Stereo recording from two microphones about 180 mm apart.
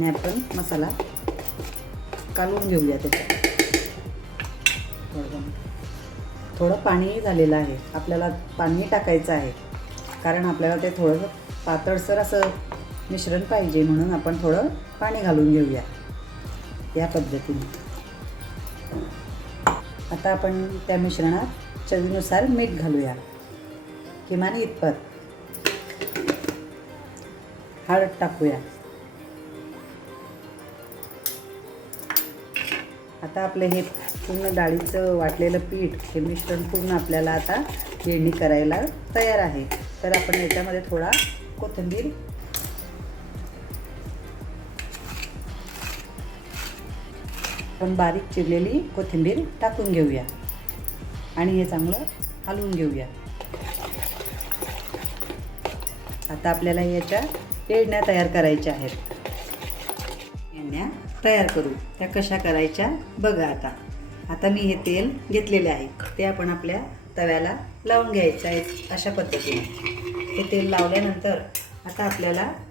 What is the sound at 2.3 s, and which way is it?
A woman's voice, 25° left (ahead or behind).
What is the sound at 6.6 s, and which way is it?
A woman's voice, 25° left (ahead or behind).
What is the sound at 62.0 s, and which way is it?
A woman's voice, 45° left (ahead or behind).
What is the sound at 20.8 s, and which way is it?
A woman's voice, 25° left (ahead or behind).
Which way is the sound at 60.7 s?
45° left (ahead or behind).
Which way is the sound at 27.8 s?
10° left (ahead or behind).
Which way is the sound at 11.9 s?
20° left (ahead or behind).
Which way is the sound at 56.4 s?
Centre (ahead or behind).